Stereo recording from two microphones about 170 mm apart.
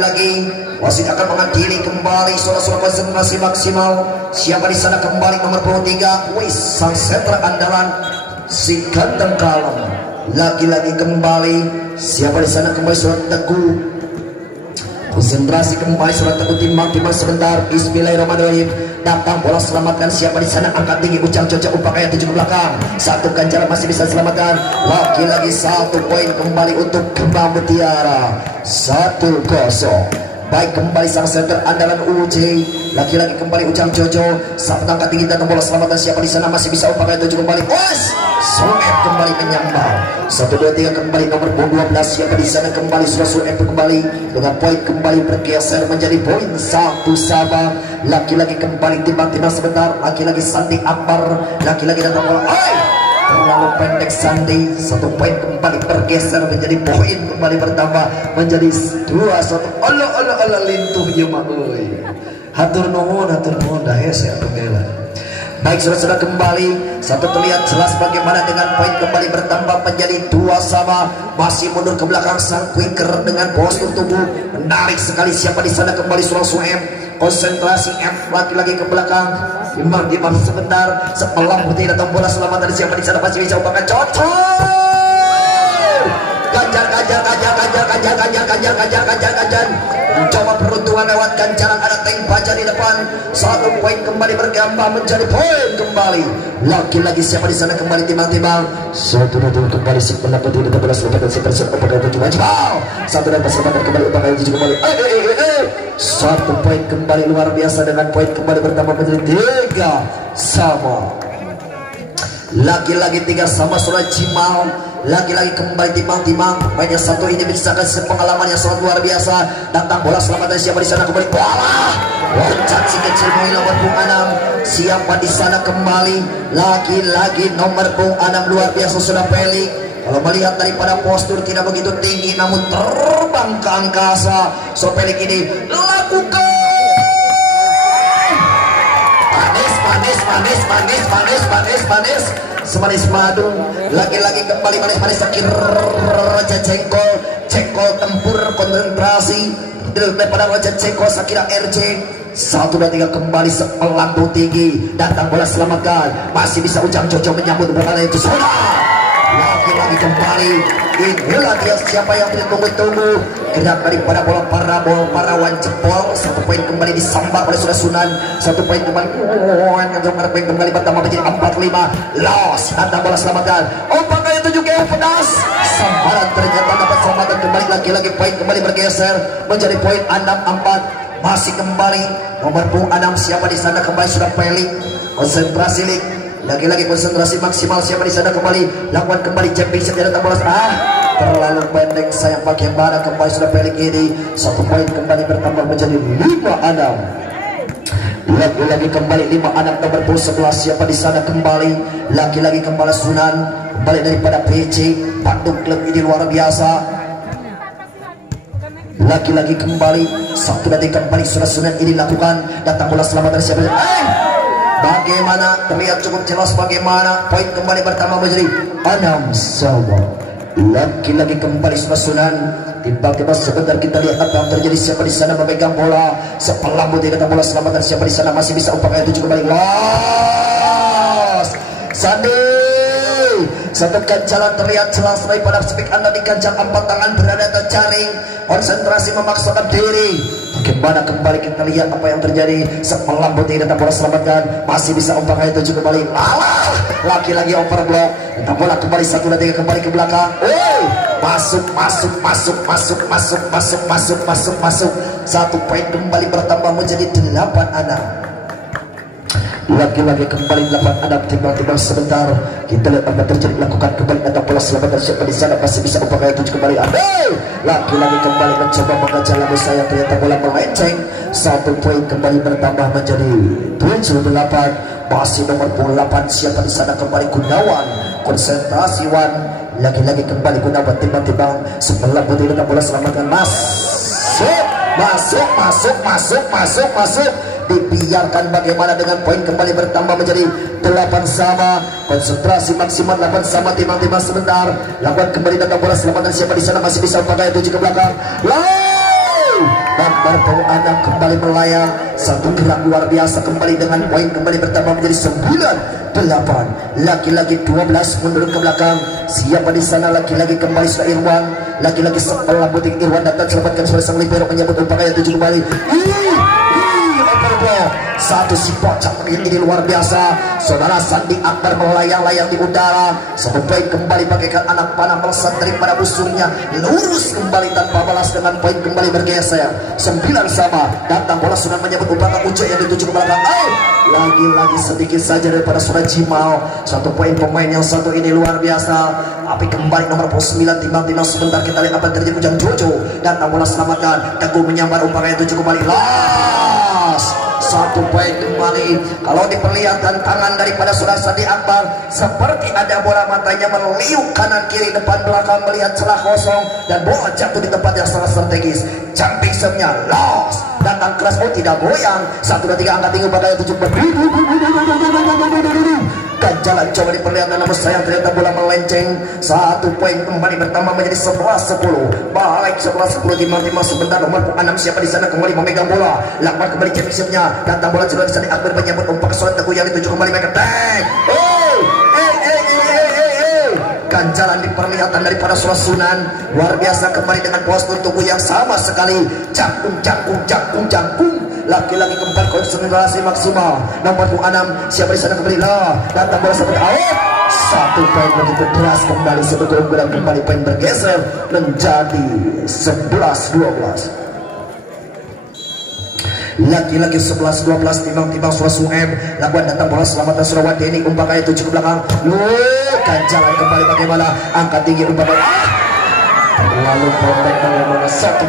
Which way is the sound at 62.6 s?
20° right (ahead or behind).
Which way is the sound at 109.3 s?
20° right (ahead or behind).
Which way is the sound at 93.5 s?
20° right (ahead or behind).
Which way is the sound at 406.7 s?
15° right (ahead or behind).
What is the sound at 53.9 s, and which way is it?
A man's voice, 20° right (ahead or behind).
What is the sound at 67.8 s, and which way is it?
A man's voice, 20° right (ahead or behind).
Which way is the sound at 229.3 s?
20° right (ahead or behind).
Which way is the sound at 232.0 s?
20° right (ahead or behind).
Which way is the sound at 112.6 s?
20° right (ahead or behind).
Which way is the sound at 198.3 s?
15° right (ahead or behind).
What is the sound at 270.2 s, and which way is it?
A man's voice, 20° right (ahead or behind).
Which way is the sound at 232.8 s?
20° right (ahead or behind).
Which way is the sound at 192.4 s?
20° right (ahead or behind).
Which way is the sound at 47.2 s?
20° right (ahead or behind).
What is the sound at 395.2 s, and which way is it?
A man's voice, 15° right (ahead or behind).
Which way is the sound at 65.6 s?
20° right (ahead or behind).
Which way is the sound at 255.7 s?
20° right (ahead or behind).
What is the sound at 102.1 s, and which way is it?
Speech, 20° right (ahead or behind).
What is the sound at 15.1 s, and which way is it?
A man's voice, 20° right (ahead or behind).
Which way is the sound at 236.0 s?
20° right (ahead or behind).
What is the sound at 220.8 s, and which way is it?
A man's voice, 20° right (ahead or behind).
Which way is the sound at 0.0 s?
20° right (ahead or behind).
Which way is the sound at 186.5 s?
15° right (ahead or behind).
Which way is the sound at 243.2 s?
20° right (ahead or behind).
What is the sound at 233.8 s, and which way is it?
A man's voice, 20° right (ahead or behind).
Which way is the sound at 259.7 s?
20° right (ahead or behind).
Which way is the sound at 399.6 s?
20° right (ahead or behind).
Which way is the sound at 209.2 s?
20° right (ahead or behind).